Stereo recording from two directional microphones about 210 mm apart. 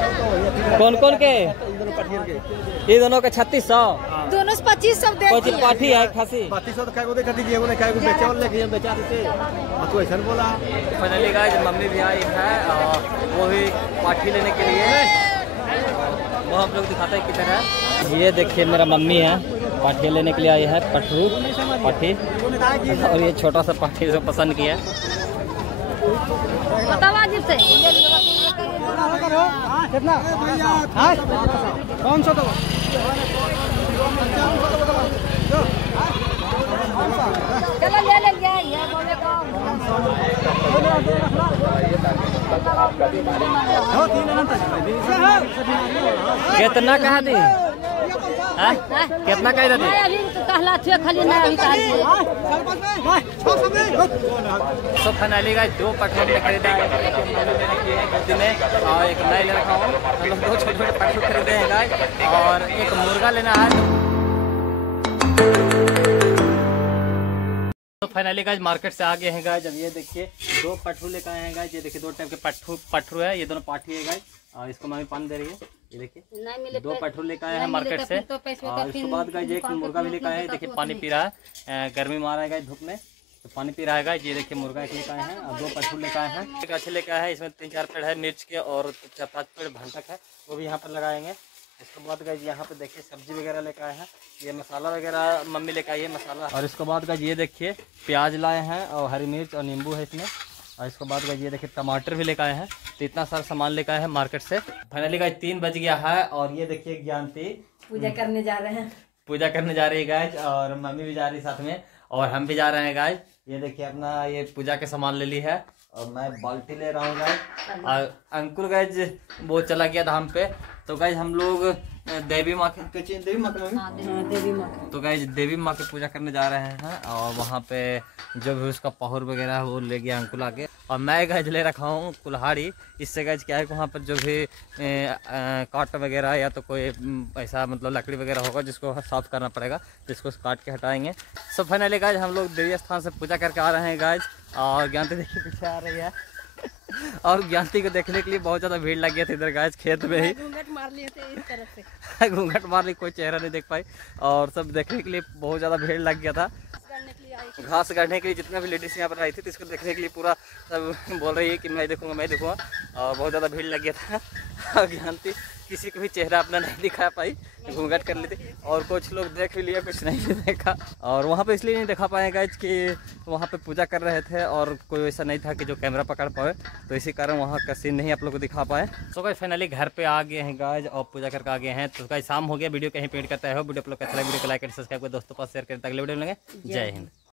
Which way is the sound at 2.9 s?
15° right (ahead or behind).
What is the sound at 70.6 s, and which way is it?
Speech, 5° left (ahead or behind).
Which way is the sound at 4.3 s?
35° left (ahead or behind).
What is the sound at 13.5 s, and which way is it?
Speech, 10° left (ahead or behind).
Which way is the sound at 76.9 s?
5° left (ahead or behind).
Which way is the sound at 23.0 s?
25° right (ahead or behind).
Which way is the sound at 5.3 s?
25° right (ahead or behind).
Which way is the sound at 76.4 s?
20° left (ahead or behind).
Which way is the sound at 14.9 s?
Centre (ahead or behind).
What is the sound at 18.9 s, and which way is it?
A man's voice, 30° right (ahead or behind).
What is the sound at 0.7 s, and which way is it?
A man's voice, 35° right (ahead or behind).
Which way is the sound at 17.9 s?
15° right (ahead or behind).